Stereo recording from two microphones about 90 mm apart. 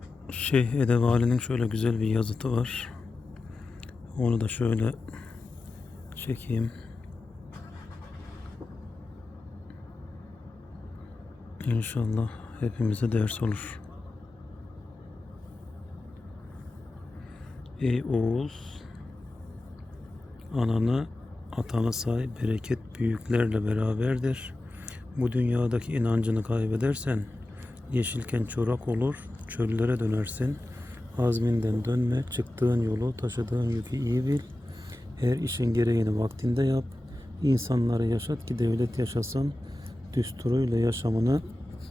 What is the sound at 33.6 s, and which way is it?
Speech, 45° right (ahead or behind).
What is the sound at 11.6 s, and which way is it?
Speech, 20° left (ahead or behind).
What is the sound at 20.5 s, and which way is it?
Speech, centre (ahead or behind).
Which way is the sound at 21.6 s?
5° right (ahead or behind).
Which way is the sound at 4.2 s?
15° left (ahead or behind).